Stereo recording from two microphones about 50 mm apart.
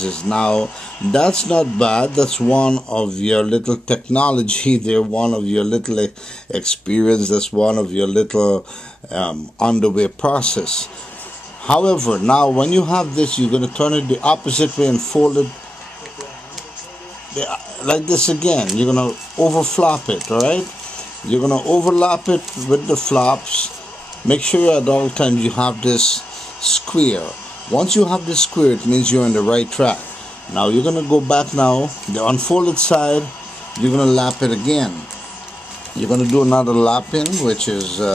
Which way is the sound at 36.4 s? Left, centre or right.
Left.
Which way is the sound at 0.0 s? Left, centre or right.
Centre.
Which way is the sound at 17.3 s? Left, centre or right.
Centre.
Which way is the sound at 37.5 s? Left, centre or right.
Centre.